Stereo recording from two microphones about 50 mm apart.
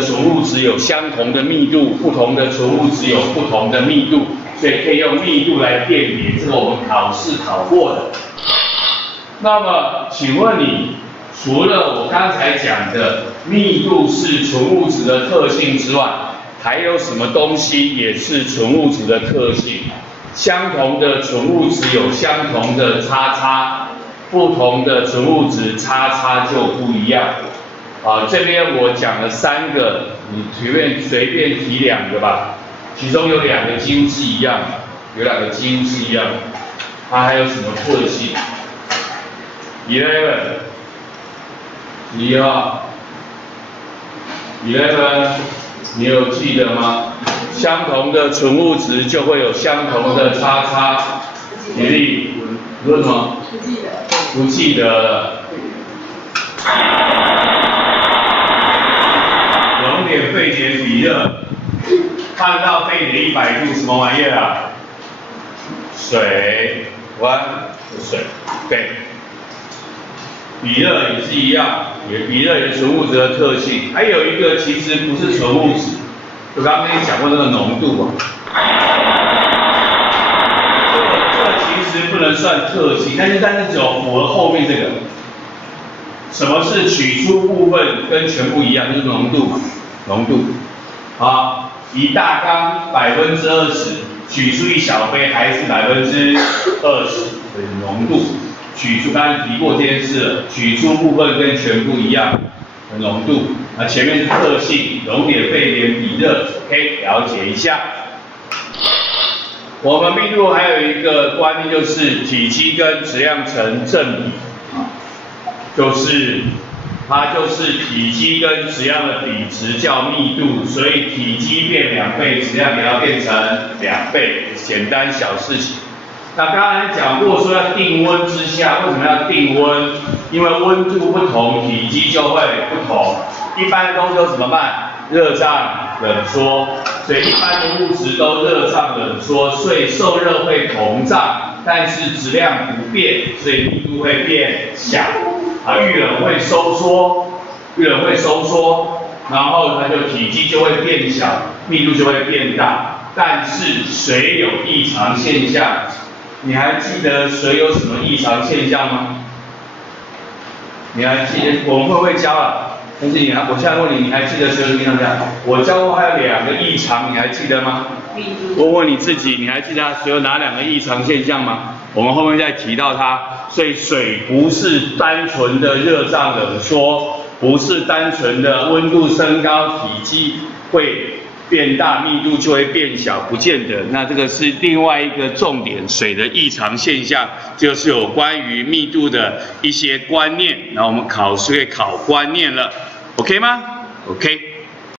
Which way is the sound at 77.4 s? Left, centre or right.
Centre.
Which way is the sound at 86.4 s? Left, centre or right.
Centre.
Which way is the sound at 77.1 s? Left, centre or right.
Left.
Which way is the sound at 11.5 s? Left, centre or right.
Left.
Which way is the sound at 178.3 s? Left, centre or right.
Left.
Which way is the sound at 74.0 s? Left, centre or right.
Left.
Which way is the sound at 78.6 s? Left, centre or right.
Centre.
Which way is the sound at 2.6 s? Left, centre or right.
Centre.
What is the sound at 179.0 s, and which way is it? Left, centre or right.
A man's voice, left.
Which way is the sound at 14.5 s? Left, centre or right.
Left.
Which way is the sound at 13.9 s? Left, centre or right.
Centre.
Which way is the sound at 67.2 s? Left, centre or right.
Left.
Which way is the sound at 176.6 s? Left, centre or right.
Left.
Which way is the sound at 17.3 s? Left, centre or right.
Left.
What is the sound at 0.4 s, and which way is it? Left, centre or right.
A man's voice, left.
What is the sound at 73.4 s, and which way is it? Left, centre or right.
A man's voice, left.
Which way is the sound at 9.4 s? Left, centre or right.
Centre.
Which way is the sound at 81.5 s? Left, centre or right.
Centre.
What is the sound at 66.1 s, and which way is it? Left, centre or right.
A man's voice, left.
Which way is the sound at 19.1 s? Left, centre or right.
Left.